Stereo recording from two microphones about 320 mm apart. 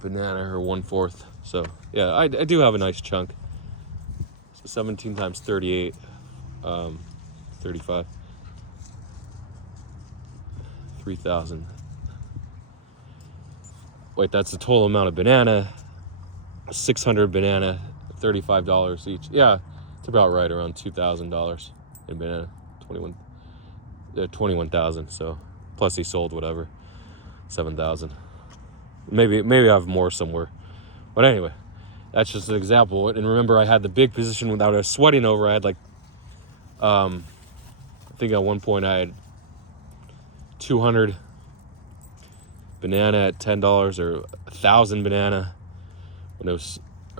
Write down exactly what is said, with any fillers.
banana or one fourth. So yeah, I, I do have a nice chunk. So seventeen times thirty-eight, um, thirty-five, three thousand. Wait, that's the total amount of banana. six hundred banana, thirty-five dollars each. Yeah, it's about right around two thousand dollars in banana. twenty-one, uh, twenty-one thousand. So plus he sold whatever, seven thousand. Maybe maybe I have more somewhere. But anyway, that's just an example. And remember, I had the big position without a sweating over. I had like, um, I think at one point I had two hundred banana at ten dollars or one thousand banana when it was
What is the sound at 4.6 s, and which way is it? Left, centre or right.
Speech, centre.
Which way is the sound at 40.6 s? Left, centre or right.
Centre.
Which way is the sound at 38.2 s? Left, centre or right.
Centre.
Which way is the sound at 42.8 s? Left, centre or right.
Centre.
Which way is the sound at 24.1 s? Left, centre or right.
Centre.